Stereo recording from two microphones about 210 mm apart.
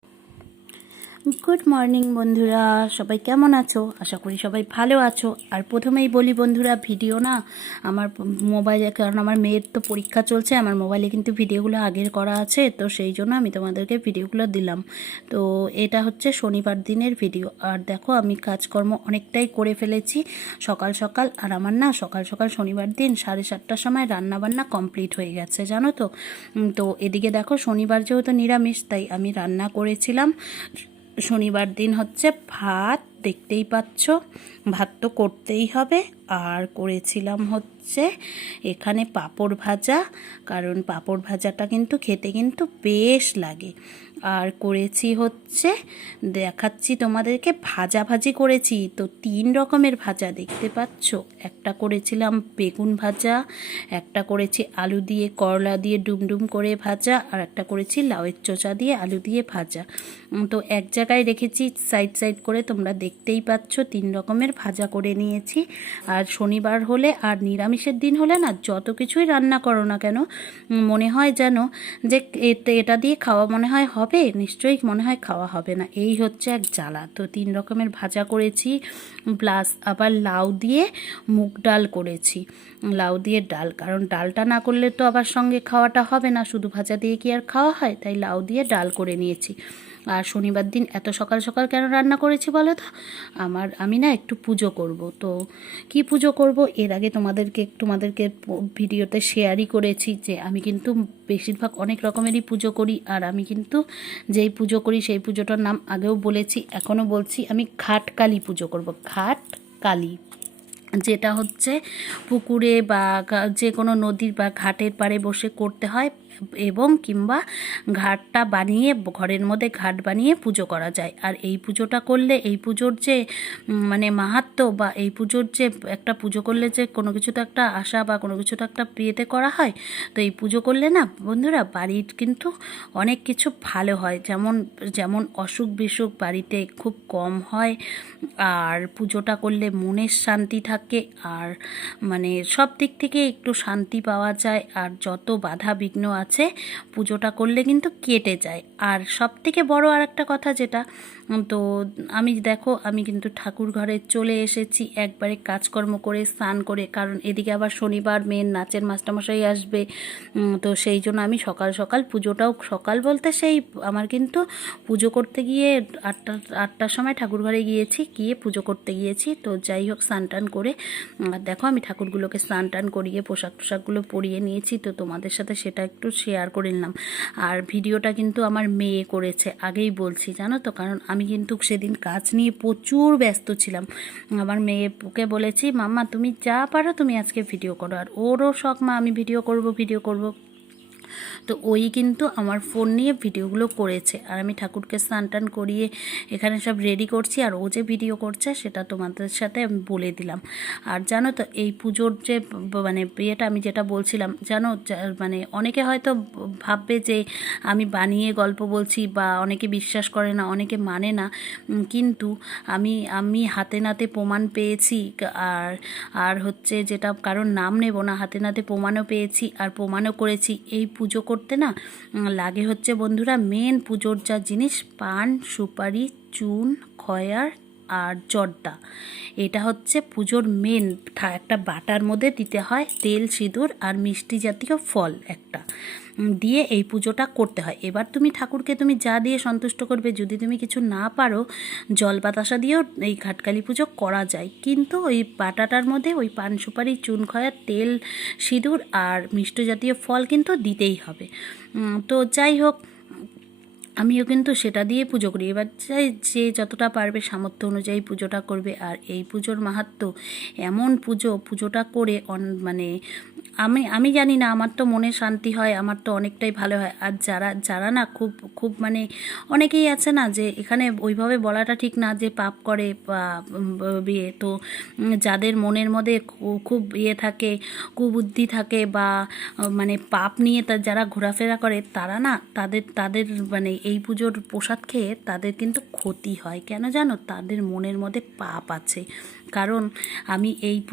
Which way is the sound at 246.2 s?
5° right (ahead or behind).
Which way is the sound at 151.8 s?
Centre (ahead or behind).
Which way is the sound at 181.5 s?
20° right (ahead or behind).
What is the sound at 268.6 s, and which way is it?
Speech, 5° left (ahead or behind).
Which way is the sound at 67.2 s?
5° right (ahead or behind).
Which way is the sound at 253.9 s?
Centre (ahead or behind).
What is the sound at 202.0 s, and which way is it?
Speech, 5° right (ahead or behind).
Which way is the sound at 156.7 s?
Centre (ahead or behind).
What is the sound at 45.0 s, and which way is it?
Speech, 5° right (ahead or behind).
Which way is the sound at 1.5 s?
10° right (ahead or behind).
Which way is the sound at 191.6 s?
5° left (ahead or behind).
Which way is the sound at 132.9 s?
Centre (ahead or behind).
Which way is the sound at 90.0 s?
5° right (ahead or behind).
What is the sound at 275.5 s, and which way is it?
Speech, centre (ahead or behind).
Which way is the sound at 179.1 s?
5° right (ahead or behind).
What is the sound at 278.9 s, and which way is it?
Speech, centre (ahead or behind).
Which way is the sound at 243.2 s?
55° left (ahead or behind).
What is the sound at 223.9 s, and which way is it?
Speech, centre (ahead or behind).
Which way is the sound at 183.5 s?
Centre (ahead or behind).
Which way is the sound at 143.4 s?
Centre (ahead or behind).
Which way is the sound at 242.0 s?
Centre (ahead or behind).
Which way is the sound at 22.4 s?
10° right (ahead or behind).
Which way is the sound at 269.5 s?
Centre (ahead or behind).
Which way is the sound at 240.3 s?
Centre (ahead or behind).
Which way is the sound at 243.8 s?
Centre (ahead or behind).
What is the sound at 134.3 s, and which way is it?
Speech, centre (ahead or behind).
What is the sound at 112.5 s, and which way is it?
Speech, centre (ahead or behind).